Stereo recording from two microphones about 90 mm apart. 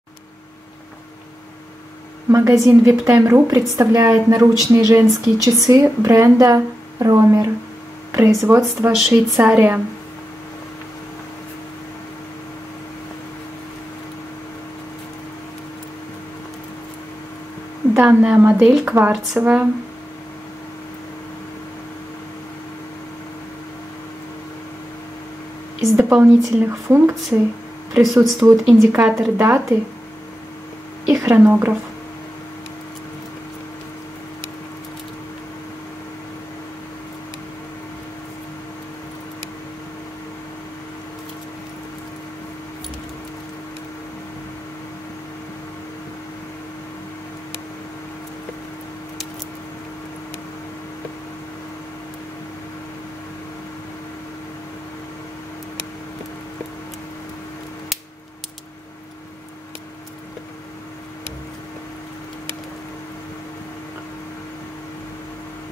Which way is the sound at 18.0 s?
15° right (ahead or behind).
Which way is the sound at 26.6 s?
30° right (ahead or behind).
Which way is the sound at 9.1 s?
20° right (ahead or behind).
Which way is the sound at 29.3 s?
25° right (ahead or behind).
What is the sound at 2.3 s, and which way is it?
A woman's voice, 35° right (ahead or behind).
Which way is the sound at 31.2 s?
20° right (ahead or behind).